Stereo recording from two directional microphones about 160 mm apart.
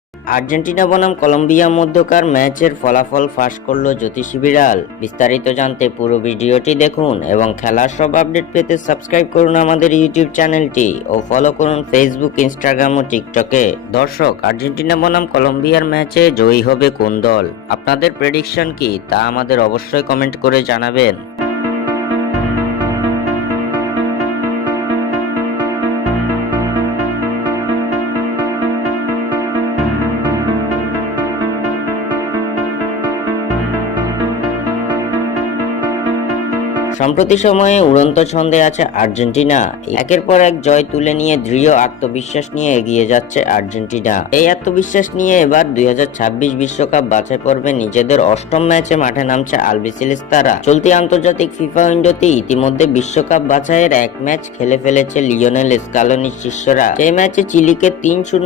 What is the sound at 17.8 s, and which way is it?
Speech, 85° left.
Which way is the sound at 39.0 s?
45° left (ahead or behind).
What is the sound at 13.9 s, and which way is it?
A man's voice, 75° left (ahead or behind).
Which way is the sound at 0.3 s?
60° left (ahead or behind).